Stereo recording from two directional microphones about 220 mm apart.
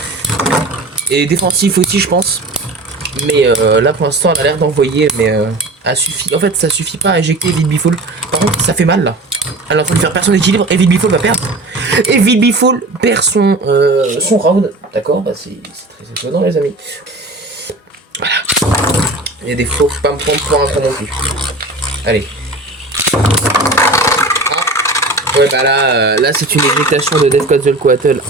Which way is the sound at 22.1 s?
50° right (ahead or behind).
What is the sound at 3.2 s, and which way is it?
Speech, 50° right (ahead or behind).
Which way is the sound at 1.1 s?
45° right (ahead or behind).